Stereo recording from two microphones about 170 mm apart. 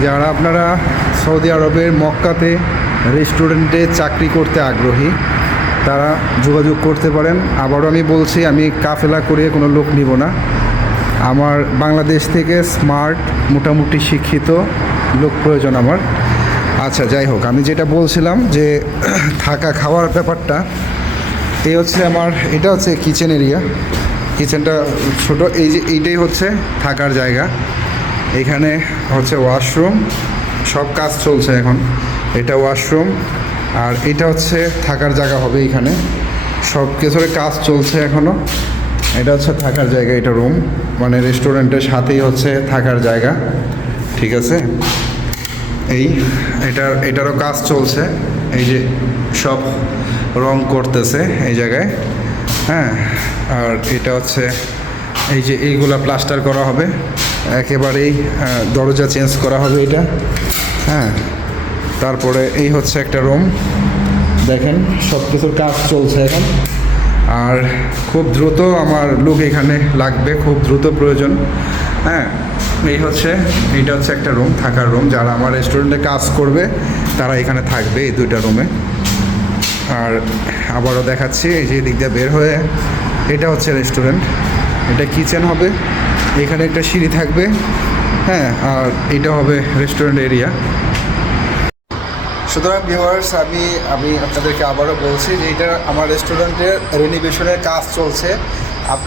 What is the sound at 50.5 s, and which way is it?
A man's voice, 5° right (ahead or behind).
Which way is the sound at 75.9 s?
35° right (ahead or behind).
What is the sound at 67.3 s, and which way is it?
A man's voice, 10° right (ahead or behind).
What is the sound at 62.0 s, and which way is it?
A man's voice, 10° right (ahead or behind).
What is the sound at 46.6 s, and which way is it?
A man's voice, 10° right (ahead or behind).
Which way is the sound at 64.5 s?
50° right (ahead or behind).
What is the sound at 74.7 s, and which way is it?
A man's voice, 20° right (ahead or behind).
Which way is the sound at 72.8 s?
5° right (ahead or behind).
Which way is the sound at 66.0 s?
60° right (ahead or behind).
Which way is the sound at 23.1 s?
Centre (ahead or behind).